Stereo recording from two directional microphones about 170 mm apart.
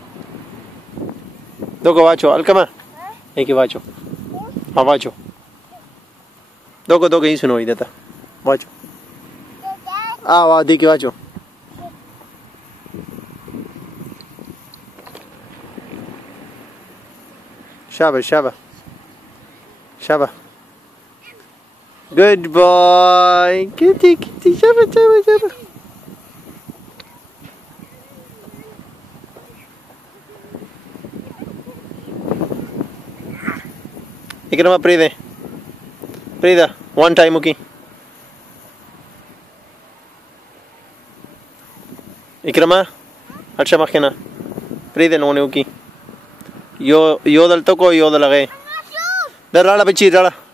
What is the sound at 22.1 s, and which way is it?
Speech, 15° left (ahead or behind).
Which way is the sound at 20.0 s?
15° left (ahead or behind).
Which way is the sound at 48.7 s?
15° right (ahead or behind).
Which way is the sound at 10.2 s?
25° left (ahead or behind).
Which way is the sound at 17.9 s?
15° left (ahead or behind).